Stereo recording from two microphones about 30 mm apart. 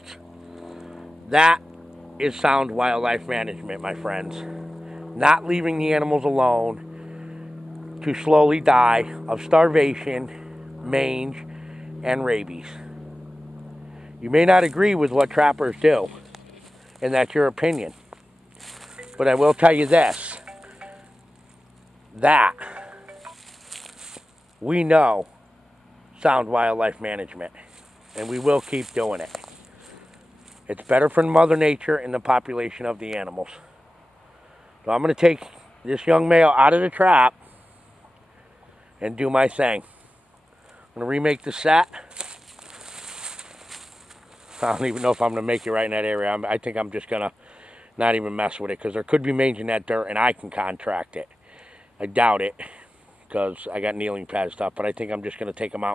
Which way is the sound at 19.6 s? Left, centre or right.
Right.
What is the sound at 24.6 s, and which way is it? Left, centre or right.
Speech, right.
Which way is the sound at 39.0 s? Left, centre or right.
Right.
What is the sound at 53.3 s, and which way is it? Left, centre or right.
Speech, right.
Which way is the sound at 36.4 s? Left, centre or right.
Right.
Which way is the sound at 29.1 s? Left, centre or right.
Centre.